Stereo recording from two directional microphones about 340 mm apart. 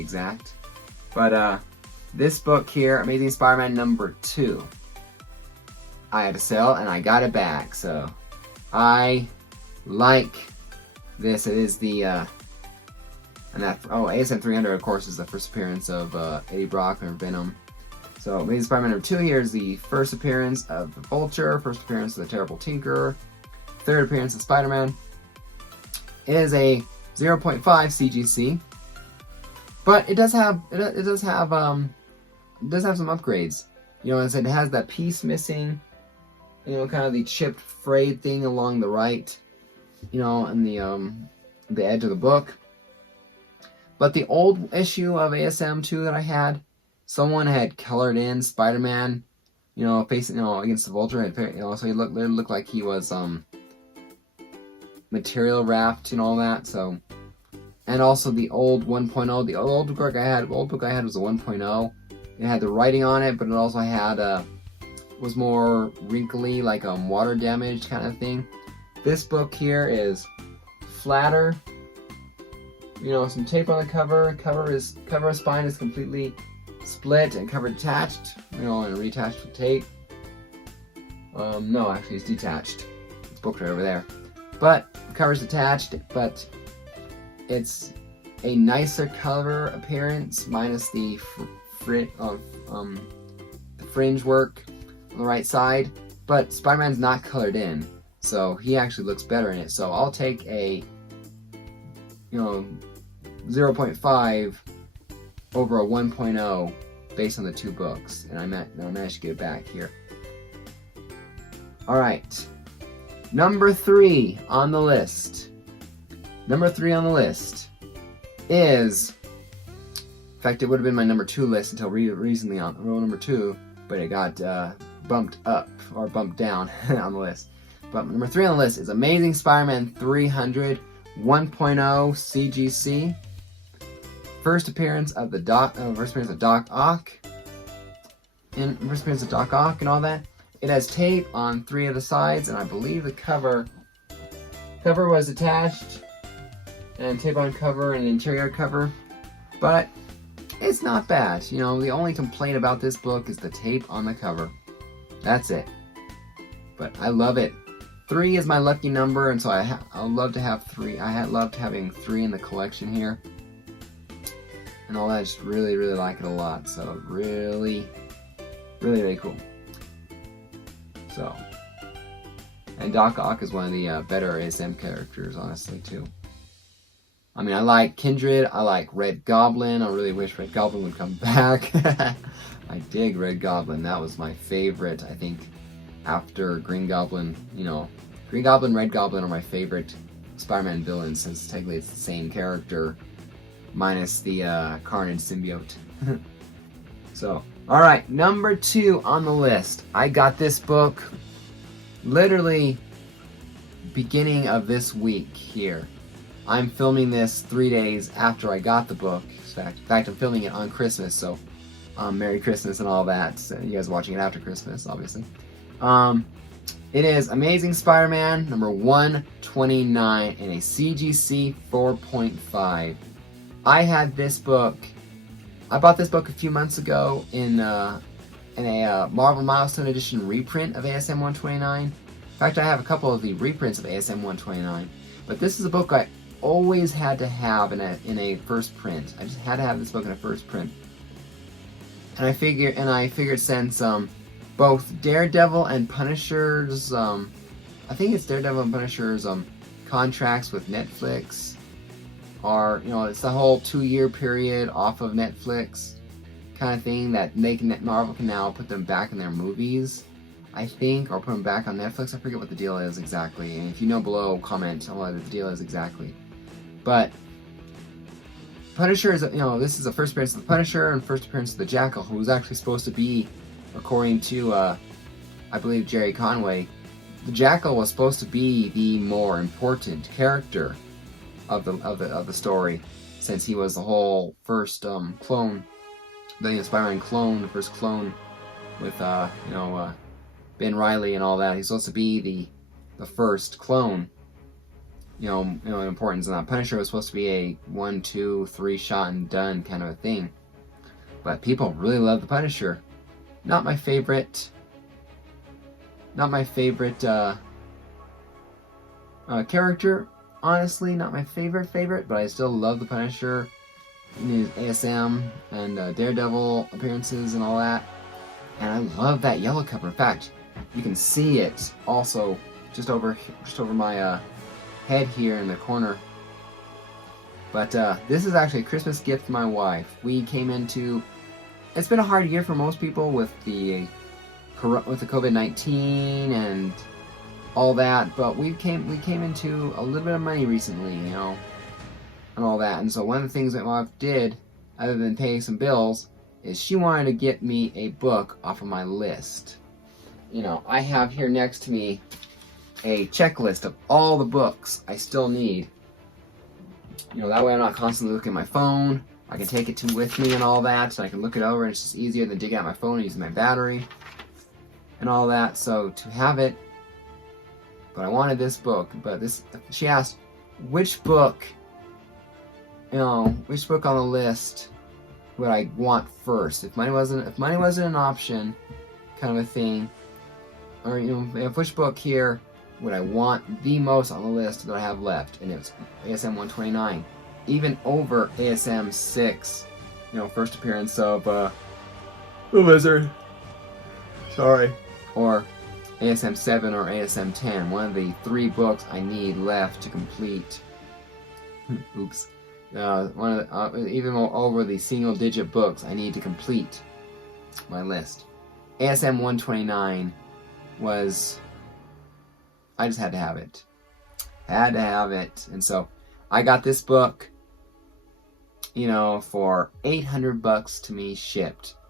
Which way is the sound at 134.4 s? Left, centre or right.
Centre.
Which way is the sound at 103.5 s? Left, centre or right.
Centre.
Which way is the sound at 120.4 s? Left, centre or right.
Centre.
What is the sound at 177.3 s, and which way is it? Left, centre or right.
Speech, centre.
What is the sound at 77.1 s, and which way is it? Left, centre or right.
Speech, centre.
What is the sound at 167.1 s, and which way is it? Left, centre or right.
Speech, centre.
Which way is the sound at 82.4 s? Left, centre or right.
Centre.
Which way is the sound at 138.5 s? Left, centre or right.
Centre.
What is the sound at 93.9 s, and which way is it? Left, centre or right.
Speech, centre.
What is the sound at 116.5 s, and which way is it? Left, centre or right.
Speech, centre.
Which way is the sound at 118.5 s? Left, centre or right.
Centre.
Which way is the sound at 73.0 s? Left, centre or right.
Centre.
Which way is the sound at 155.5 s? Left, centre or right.
Centre.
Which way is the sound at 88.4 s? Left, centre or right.
Centre.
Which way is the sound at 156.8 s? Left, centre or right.
Centre.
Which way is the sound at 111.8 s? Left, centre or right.
Centre.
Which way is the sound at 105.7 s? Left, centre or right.
Centre.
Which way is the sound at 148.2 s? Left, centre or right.
Centre.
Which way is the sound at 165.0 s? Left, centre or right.
Centre.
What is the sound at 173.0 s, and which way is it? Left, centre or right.
Speech, centre.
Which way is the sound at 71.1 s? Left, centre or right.
Centre.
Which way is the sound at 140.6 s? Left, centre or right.
Centre.